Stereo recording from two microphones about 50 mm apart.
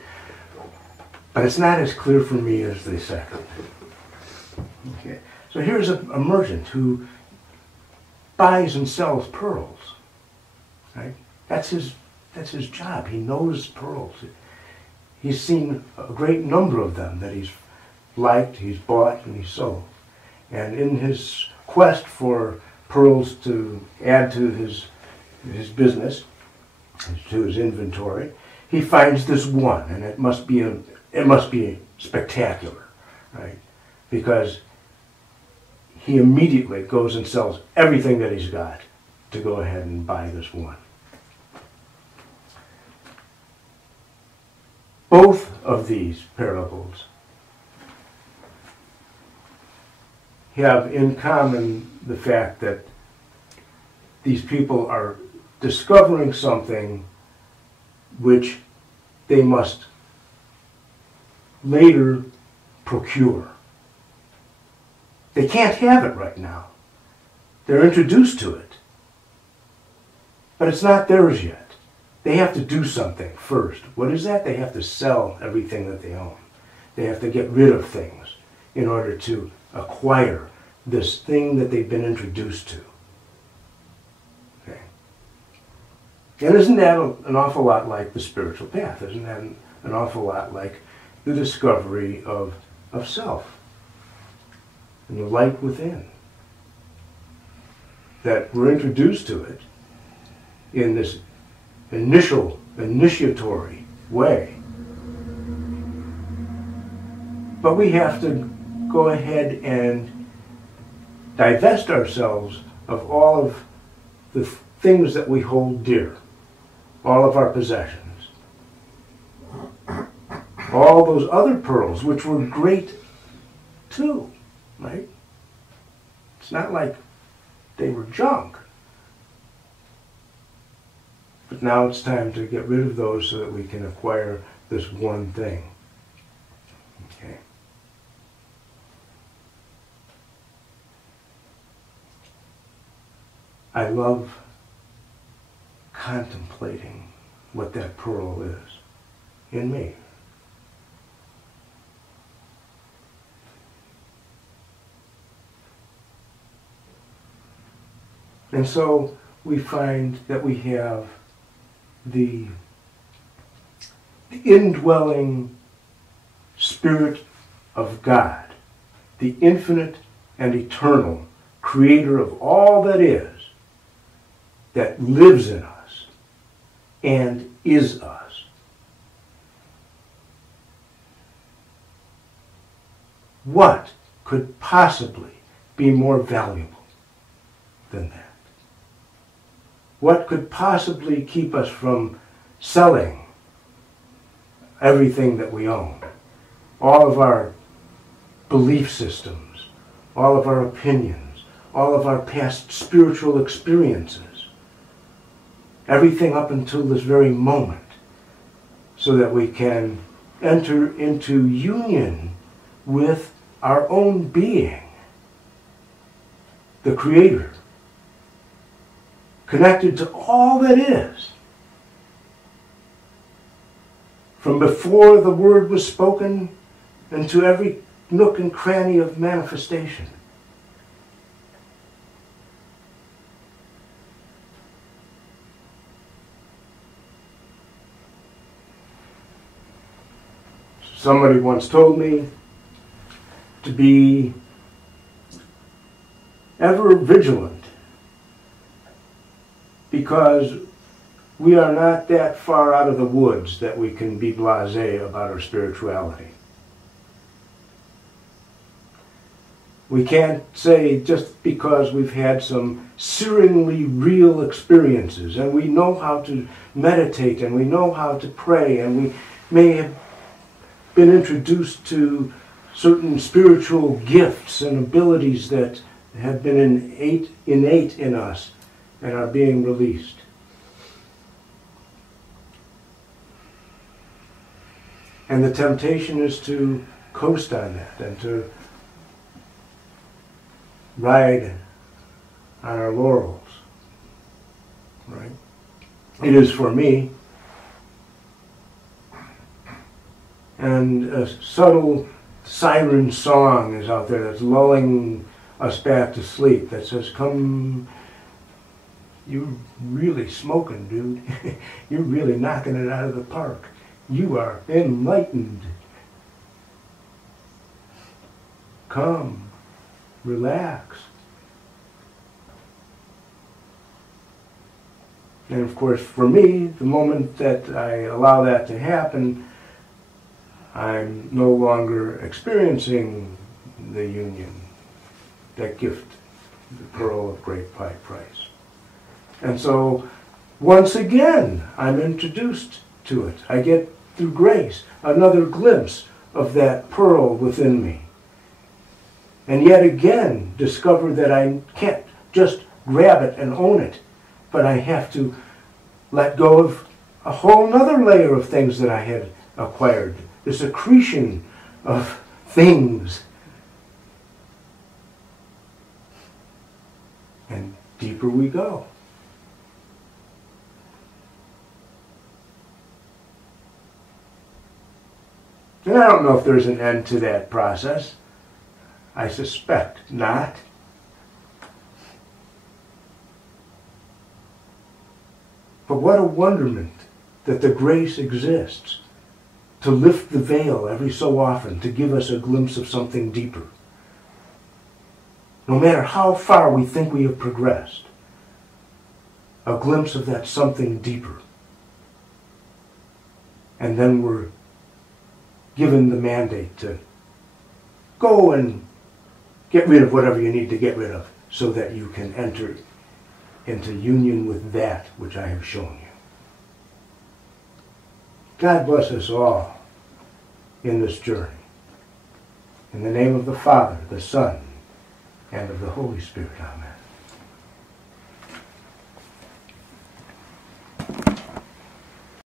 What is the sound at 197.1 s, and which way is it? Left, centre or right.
Speech, centre.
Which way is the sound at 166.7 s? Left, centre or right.
Centre.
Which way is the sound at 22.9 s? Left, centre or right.
Centre.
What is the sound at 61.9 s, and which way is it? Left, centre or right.
Speech, centre.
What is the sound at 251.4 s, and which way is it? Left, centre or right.
Speech, centre.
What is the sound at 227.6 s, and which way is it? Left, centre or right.
Speech, centre.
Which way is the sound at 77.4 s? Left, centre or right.
Centre.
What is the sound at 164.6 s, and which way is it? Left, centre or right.
Speech, centre.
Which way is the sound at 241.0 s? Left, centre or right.
Centre.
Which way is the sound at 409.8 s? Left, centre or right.
Centre.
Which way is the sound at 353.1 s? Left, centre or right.
Centre.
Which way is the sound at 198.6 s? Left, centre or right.
Centre.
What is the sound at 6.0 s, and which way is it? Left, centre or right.
Speech, centre.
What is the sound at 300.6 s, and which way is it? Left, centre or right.
Speech, centre.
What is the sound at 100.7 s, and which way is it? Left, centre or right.
Speech, centre.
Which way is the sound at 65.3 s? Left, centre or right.
Centre.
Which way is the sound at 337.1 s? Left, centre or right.
Centre.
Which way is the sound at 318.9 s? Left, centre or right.
Centre.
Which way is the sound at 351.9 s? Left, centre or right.
Centre.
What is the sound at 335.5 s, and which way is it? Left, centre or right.
Speech, centre.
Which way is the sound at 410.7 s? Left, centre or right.
Centre.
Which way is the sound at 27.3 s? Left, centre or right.
Centre.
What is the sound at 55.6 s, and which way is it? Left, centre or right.
Speech, centre.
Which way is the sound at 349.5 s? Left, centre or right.
Centre.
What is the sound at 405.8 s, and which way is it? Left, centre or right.
Speech, centre.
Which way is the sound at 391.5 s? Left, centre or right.
Centre.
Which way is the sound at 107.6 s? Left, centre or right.
Centre.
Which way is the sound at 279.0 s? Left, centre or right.
Centre.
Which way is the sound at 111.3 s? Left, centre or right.
Centre.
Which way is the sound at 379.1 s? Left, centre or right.
Centre.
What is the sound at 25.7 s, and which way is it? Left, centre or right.
Speech, centre.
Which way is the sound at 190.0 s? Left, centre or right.
Centre.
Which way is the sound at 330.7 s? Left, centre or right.
Centre.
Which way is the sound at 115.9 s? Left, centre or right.
Centre.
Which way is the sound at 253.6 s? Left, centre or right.
Centre.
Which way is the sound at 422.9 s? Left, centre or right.
Centre.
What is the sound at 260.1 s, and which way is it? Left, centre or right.
Speech, centre.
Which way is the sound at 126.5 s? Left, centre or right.
Centre.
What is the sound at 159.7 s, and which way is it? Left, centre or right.
Speech, centre.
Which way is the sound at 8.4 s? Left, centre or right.
Centre.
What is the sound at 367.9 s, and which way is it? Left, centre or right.
Speech, right.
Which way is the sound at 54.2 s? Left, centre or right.
Right.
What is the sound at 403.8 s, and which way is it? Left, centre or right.
Speech, centre.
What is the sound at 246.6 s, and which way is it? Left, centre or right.
Speech, centre.